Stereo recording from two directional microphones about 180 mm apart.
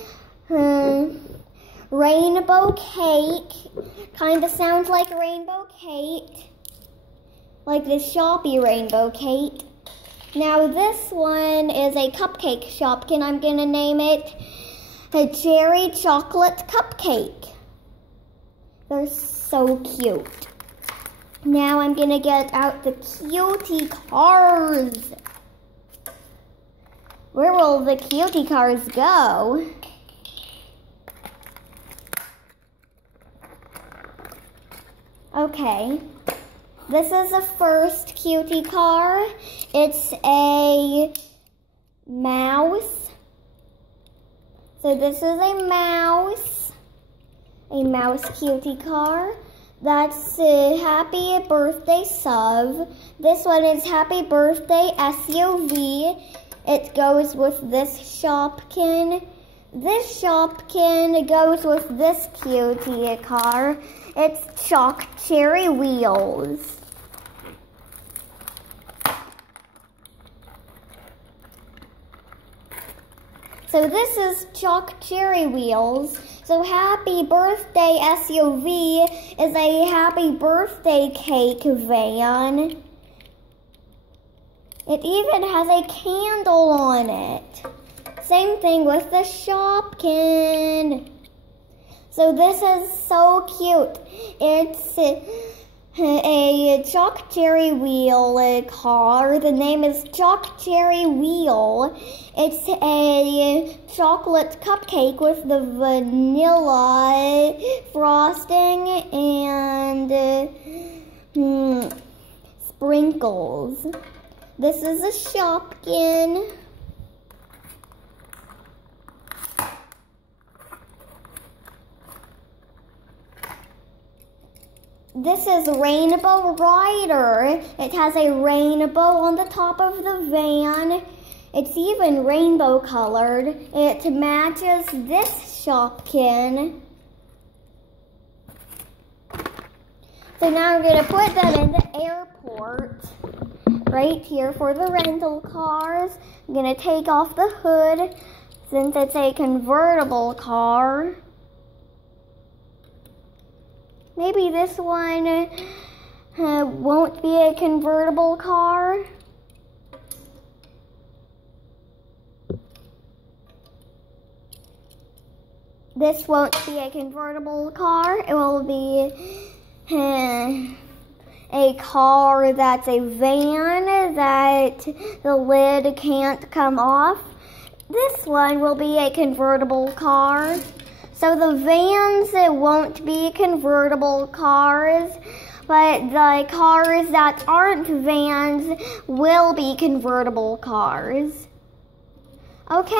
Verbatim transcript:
Hmm. Rainbow cake. Kind of sounds like a rainbow cake. Like this Shopee rainbow cake. Now this one is a cupcake shop, and I'm going to name it a cherry chocolate cupcake. They're so cute. Now I'm going to get out the cutie cars. Where will the cutie cars go? Okay. This is the first cutie car. It's a mouse. So this is a mouse. A mouse cutie car. That's uh, Happy Birthday Sub. This one is Happy Birthday S U V. It goes with this Shopkin. This Shopkin goes with this cutie car. It's Chalk Cherry Wheels. So this is Chalk Cherry Wheels. So Happy Birthday S U V is a Happy Birthday cake van. It even has a candle on it. Same thing with the Shopkin. So this is so cute. It's a, a Chalk Cherry Wheel car. The name is Chalk Cherry Wheel. It's a chocolate cupcake with the vanilla frosting and uh, hmm, sprinkles. This is a Shopkin. This is Rainbow Rider. It has a rainbow on the top of the van. It's even rainbow colored. It matches this Shopkin. So now I'm going to put them in the airport right here for the rental cars. I'm going to take off the hood since it's a convertible car. Maybe this one uh, won't be a convertible car. This won't be a convertible car. It will be uh, a car that's a van that the lid can't come off. This one will be a convertible car. So the vans, it won't be convertible cars, but the cars that aren't vans will be convertible cars. Okay.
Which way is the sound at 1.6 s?
30° right (ahead or behind).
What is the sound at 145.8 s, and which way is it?
A child's voice, 5° right (ahead or behind).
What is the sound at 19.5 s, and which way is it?
A child's voice, 35° right (ahead or behind).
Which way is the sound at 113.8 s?
35° right (ahead or behind).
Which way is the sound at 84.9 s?
30° right (ahead or behind).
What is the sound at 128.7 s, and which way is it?
A child's voice, 35° right (ahead or behind).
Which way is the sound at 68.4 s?
10° left (ahead or behind).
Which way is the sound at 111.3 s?
35° right (ahead or behind).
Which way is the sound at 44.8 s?
35° right (ahead or behind).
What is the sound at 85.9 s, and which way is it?
A child's voice, 35° right (ahead or behind).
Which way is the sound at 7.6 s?
45° right (ahead or behind).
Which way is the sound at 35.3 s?
30° right (ahead or behind).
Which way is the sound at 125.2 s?
35° right (ahead or behind).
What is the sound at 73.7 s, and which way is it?
A child's voice, 30° right (ahead or behind).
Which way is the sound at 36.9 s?
35° right (ahead or behind).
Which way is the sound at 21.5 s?
35° right (ahead or behind).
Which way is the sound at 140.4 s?
20° right (ahead or behind).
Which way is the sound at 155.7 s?
5° right (ahead or behind).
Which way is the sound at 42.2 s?
30° right (ahead or behind).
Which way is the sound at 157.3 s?
5° right (ahead or behind).